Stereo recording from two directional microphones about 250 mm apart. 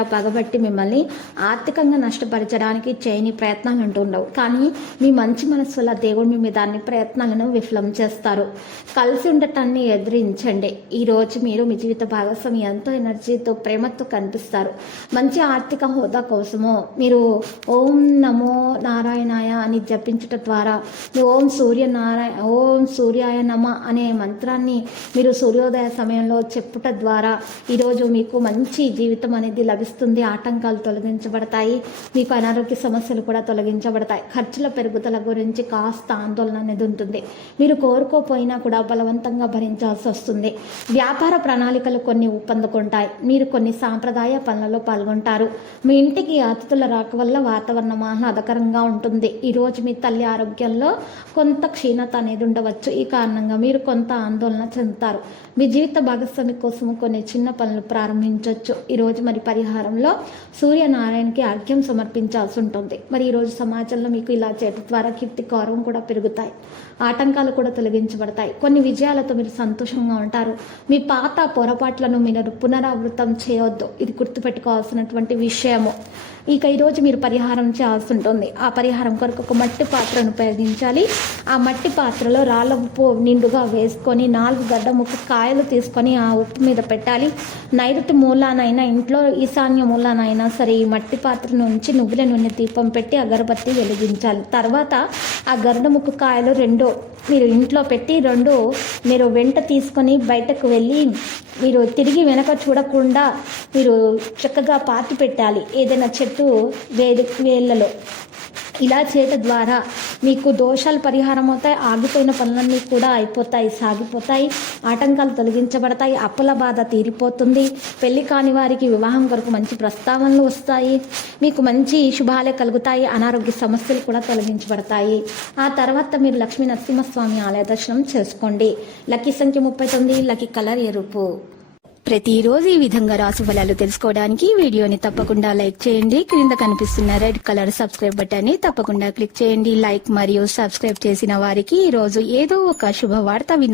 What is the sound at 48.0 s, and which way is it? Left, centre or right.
A woman's voice, left.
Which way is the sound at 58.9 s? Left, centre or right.
Left.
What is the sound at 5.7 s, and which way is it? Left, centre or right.
A woman's voice, left.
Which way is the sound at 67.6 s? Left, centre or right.
Left.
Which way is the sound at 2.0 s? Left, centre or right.
Left.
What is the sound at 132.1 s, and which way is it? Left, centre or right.
A woman's voice, left.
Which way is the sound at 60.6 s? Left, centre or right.
Left.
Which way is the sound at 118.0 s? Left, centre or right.
Left.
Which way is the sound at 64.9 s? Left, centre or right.
Left.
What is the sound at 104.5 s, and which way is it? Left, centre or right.
A woman's voice, left.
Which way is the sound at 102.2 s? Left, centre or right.
Left.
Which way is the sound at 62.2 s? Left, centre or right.
Left.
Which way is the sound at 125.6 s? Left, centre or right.
Left.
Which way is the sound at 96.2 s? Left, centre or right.
Left.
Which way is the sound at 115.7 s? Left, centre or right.
Left.